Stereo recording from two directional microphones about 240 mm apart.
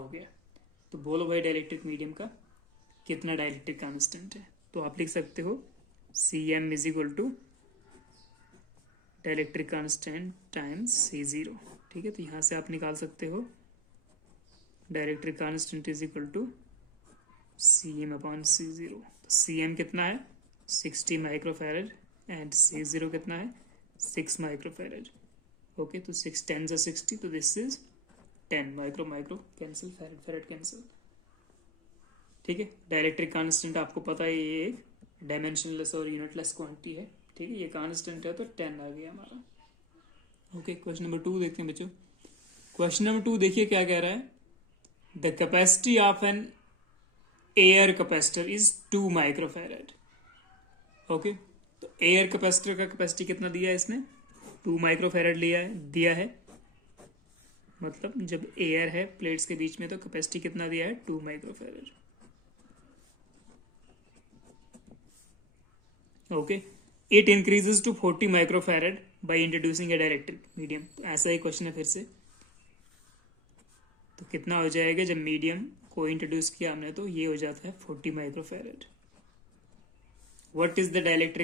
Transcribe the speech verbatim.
हो गया। तो बोलो भाई डाइलेक्ट्रिक मीडियम का कितना डाइलेक्ट्रिक कांस्टेंट है। तो आप लिख सकते हो C M is equal to dielectric constant times C zero. ठीक है, तो यहाँ से आप निकाल सकते हो dielectric constant is equal to C M upon C zero. C M कितना है sixty microfarad and C zero कितना है सिक्स माइक्रोफैरड। ओके, तो सिक्स टेन जा सिक्सटी, तो this is ten micro micro cancel, farad farad cancel. ठीक है, dielectric constant आपको पता है ये एक डायमेंशनलेस और यूनिटलेस क्वांटिटी है। ठीक है, ये कांस्टेंट है तो टेन आ गया हमारा। ओके, क्वेश्चन नंबर टू देखते हैं बच्चों। क्वेश्चन नंबर टू देखिए क्या कह रहा है, the capacity of N air capacitor is to microfarad. Okay, तो एयर कैपेसिटर का कैपेसिटी कितना दिया है इसने, टू माइक्रोफैरड लिया है दिया है, मतलब जब एयर है प्लेट्स के बीच में तो कैपेसिटी कितना दिया है to microfarad. Okay, it increases to forty microfarad by introducing A dielectric medium. तो ऐसा ही क्वेश्चन है फिर से, तो कितना हो जाएगा जब मीडियम को इंट्रोड्यूस किया हमने, तो ये हो जाता है forty microfarad. What is the dielectric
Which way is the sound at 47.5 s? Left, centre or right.
Right.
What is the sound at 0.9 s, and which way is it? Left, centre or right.
A man's voice, right.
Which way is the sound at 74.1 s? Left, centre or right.
Right.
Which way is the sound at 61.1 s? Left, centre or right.
Right.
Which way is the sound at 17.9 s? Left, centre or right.
Right.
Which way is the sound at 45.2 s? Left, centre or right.
Right.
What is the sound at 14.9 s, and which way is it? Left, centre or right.
Speech, right.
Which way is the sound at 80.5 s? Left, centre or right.
Right.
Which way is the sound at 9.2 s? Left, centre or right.
Right.